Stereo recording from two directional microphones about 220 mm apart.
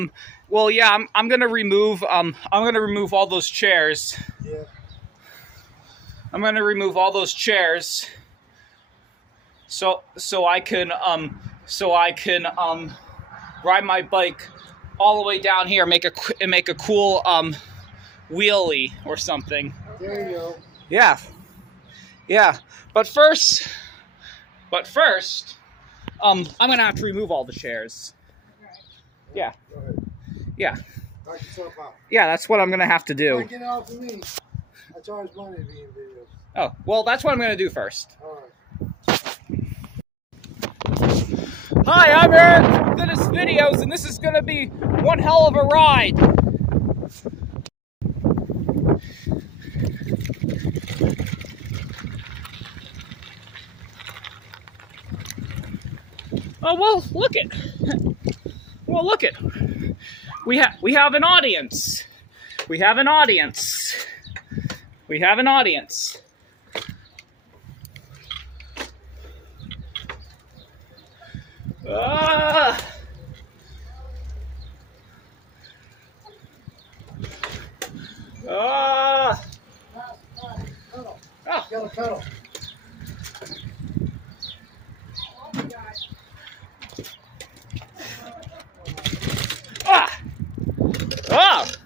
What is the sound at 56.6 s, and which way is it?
Speech, 20° left (ahead or behind).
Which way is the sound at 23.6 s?
10° left (ahead or behind).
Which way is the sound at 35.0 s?
10° right (ahead or behind).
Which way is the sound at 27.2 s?
5° right (ahead or behind).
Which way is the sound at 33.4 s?
5° right (ahead or behind).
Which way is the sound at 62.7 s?
15° left (ahead or behind).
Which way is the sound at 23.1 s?
25° left (ahead or behind).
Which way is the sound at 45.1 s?
Centre (ahead or behind).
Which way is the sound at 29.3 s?
10° left (ahead or behind).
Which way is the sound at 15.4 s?
25° left (ahead or behind).